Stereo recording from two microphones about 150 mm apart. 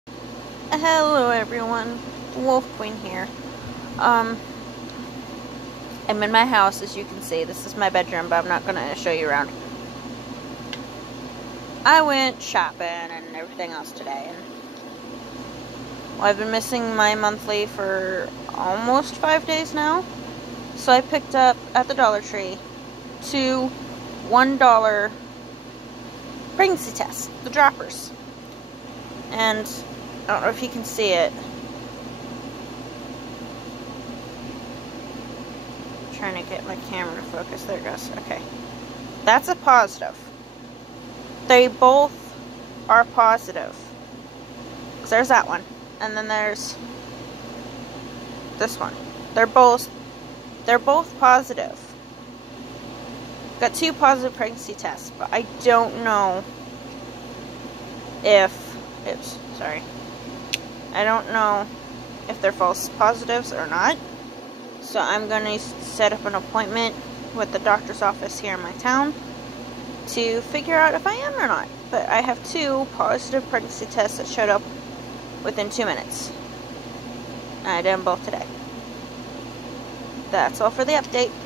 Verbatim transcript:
Hello everyone, Wolf Queen here. Um, I'm in my house, as you can see. This is my bedroom, but I'm not going to show you around. I went shopping and everything else today, and well, I've been missing my monthly for almost five days now. So I picked up at the Dollar Tree two one dollar pregnancy tests, the droppers. And I don't know if you can see it. I'm trying to get my camera to focus. There it goes. Okay. That's a positive. They both are positive. So there's that one. And then there's this one. They're both they're both positive. Got two positive pregnancy tests, but I don't know if oops, sorry. I don't know if they're false positives or not. So I'm going to set up an appointment with the doctor's office here in my town to figure out if I am or not. But I have two positive pregnancy tests that showed up within two minutes. And I did them both today. That's all for the update.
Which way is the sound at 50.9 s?
Centre (ahead or behind).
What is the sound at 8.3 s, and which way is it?
Speech, 10° left (ahead or behind).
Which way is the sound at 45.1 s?
Centre (ahead or behind).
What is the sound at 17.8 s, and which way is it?
Speech, 10° left (ahead or behind).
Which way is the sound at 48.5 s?
Centre (ahead or behind).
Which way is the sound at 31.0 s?
50° right (ahead or behind).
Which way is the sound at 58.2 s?
45° right (ahead or behind).